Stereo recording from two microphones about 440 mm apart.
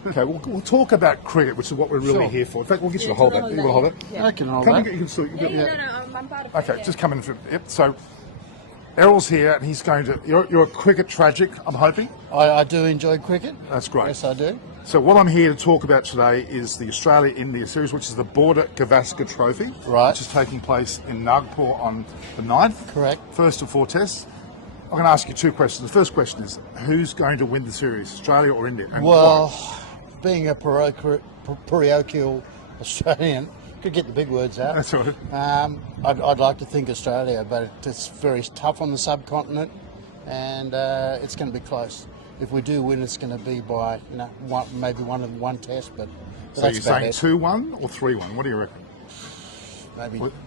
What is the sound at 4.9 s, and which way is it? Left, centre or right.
Speech, left.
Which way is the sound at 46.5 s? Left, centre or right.
Left.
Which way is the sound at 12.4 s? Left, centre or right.
Right.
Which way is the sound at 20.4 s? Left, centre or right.
Left.